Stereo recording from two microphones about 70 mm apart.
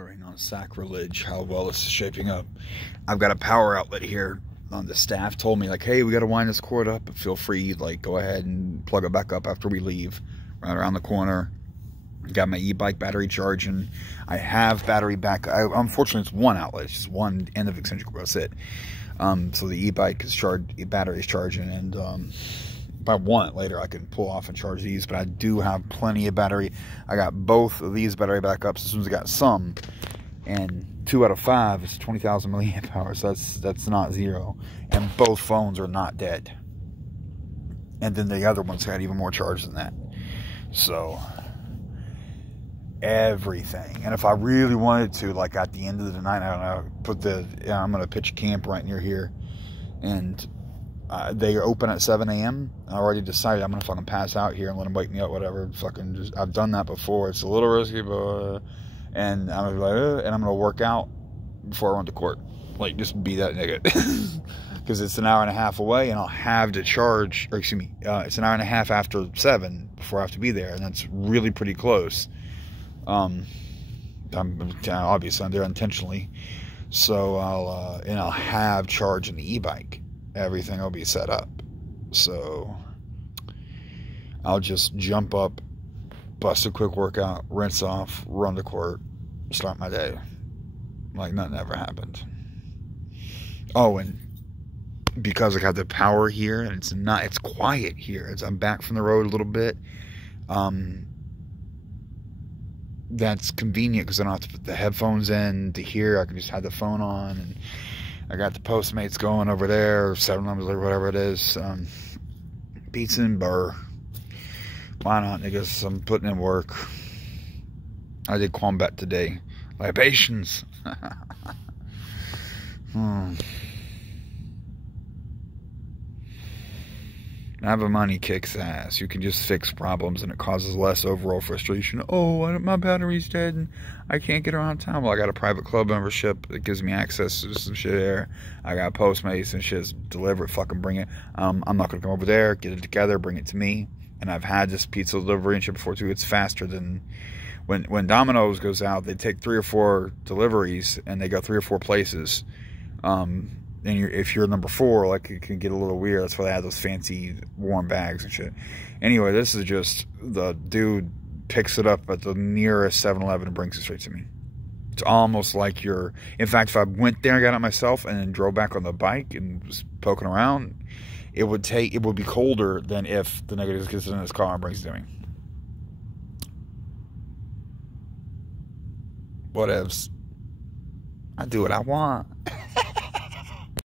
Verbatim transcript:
On sacrilege, how well this is shaping up. I've got a power outlet here. On the staff told me like, hey, we got to wind this cord up, but feel free, like, go ahead and plug it back up after we leave. Right around the corner. Got my e-bike battery charging. I have battery back. I, unfortunately, it's one outlet. It's just one end of extension cord. That's it. Um, so the e-bike is charged, the battery is charging, and um, if I want it later, I can pull off and charge these. But I do have plenty of battery. I got both of these battery backups as soon as I got some. And two out of five is twenty thousand milliamp hours. So that's that's not zero. And both phones are not dead. And then the other ones had even more charge than that. So everything. And if I really wanted to, like at the end of the night, I don't know, put the yeah, I'm gonna pitch a camp right near here, and uh, they open at seven A M I already decided I'm gonna fucking pass out here and let them wake me up. Whatever. Fucking just I've done that before. It's a little risky, but. Uh, And I'm gonna be like, uh, and I'm gonna work out before I run to court. Like, just be that nigga, because it's an hour and a half away, and I'll have to charge. Or excuse me, uh, it's an hour and a half after seven before I have to be there, and that's really pretty close. Um, I'm obviously I'm there intentionally, so I'll uh, and I'll have charge in the e-bike. Everything will be set up, so I'll just jump up, bust a quick workout, rinse off, run to court, start my day. Like nothing ever happened. Oh, and because I got the power here, and it's not, it's quiet here. It's, I'm back from the road a little bit. Um, that's convenient because I don't have to put the headphones in to hear. I can just have the phone on, and I got the Postmates going over there, seven numbers or whatever it is. Um, pizza and burr. Why not, niggas? I'm putting in work. I did combat today. Libations. hmm. Money kicks ass. You can just fix problems and it causes less overall frustration. Oh, my battery's dead and I can't get around town. Well, I got a private club membership that gives me access to some shit there. I got Postmates and shit. Deliver it, fucking bring it. Um, I'm not going to come over there, get it together, bring it to me. And I've had this pizza delivery and shit before too. It's faster than when when Domino's goes out. They take three or four deliveries and they go three or four places. Um, and you're, if you're number four, like, it can get a little weird. That's why they have those fancy warm bags and shit. Anyway, this is just the dude picks it up at the nearest seven eleven and brings it straight to me. It's almost like you're. In fact, if I went there and got it myself and then drove back on the bike and was poking around, it would take, it would be colder than if the nigga just gets in his car and brings it to me. Whatevs. I do what I want.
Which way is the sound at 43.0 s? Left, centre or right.
Left.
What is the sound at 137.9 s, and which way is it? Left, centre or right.
Speech, centre.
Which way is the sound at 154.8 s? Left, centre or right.
Left.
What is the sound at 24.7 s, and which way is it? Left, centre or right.
Speech, left.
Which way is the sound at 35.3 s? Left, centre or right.
Centre.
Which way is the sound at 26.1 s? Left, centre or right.
Centre.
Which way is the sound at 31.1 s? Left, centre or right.
Right.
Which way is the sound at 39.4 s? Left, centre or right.
Left.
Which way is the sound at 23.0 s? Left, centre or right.
Left.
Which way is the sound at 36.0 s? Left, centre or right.
Left.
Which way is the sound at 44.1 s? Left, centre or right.
Centre.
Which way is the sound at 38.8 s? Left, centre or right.
Centre.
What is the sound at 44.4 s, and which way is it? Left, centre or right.
Speech, left.